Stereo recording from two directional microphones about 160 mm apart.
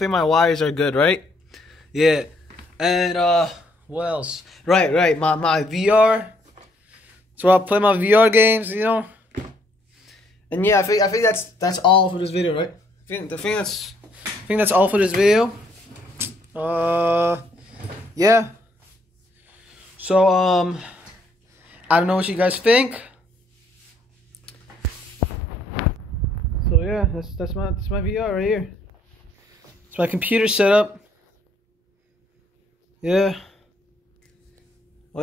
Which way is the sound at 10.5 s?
15° left (ahead or behind).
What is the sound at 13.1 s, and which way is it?
Speech, 10° left (ahead or behind).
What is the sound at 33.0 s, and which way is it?
Speech, centre (ahead or behind).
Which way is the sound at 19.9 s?
5° right (ahead or behind).